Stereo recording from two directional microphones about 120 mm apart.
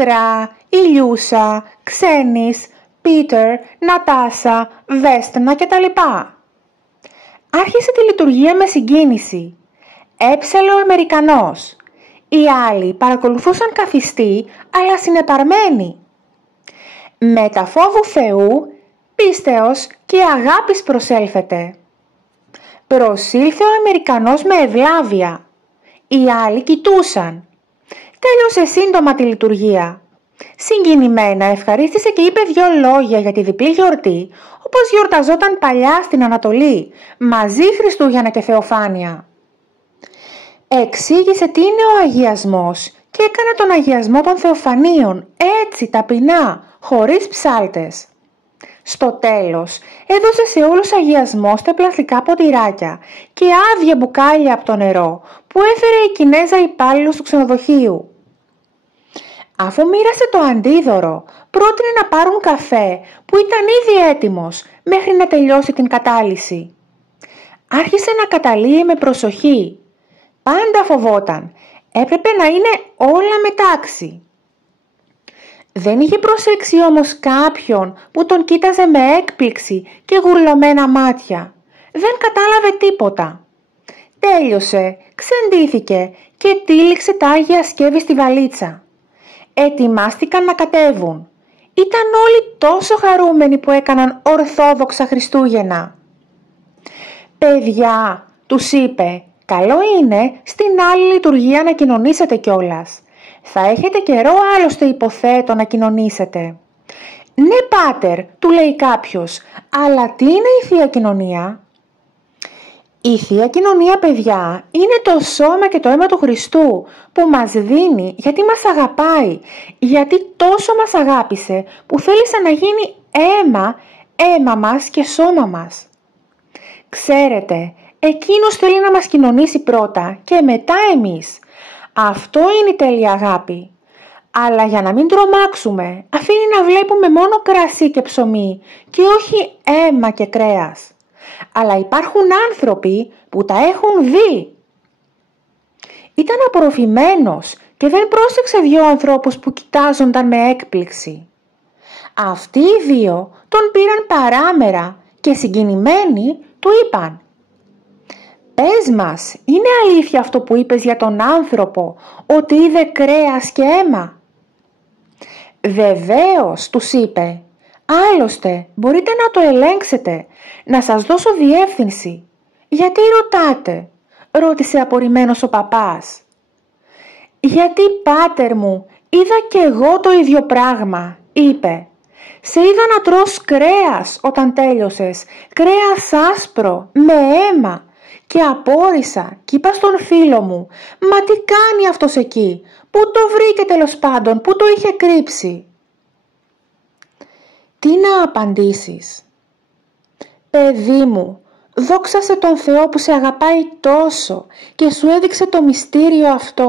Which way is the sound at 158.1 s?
30° right (ahead or behind).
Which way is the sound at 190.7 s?
25° right (ahead or behind).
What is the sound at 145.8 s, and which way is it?
A woman's voice, 20° right (ahead or behind).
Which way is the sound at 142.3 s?
15° right (ahead or behind).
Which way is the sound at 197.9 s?
30° right (ahead or behind).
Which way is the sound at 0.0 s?
20° right (ahead or behind).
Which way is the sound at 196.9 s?
35° right (ahead or behind).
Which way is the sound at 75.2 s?
20° right (ahead or behind).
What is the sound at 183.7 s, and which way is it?
A woman's voice, 15° right (ahead or behind).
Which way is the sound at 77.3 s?
30° right (ahead or behind).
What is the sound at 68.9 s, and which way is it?
A woman's voice, 5° right (ahead or behind).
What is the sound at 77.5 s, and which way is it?
A woman's voice, 15° right (ahead or behind).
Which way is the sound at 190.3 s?
5° left (ahead or behind).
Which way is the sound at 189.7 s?
15° right (ahead or behind).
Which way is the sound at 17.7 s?
5° right (ahead or behind).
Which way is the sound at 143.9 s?
10° right (ahead or behind).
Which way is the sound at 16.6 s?
15° right (ahead or behind).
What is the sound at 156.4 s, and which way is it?
Speech, 15° right (ahead or behind).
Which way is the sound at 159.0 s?
25° right (ahead or behind).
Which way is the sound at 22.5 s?
20° right (ahead or behind).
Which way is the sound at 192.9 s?
15° right (ahead or behind).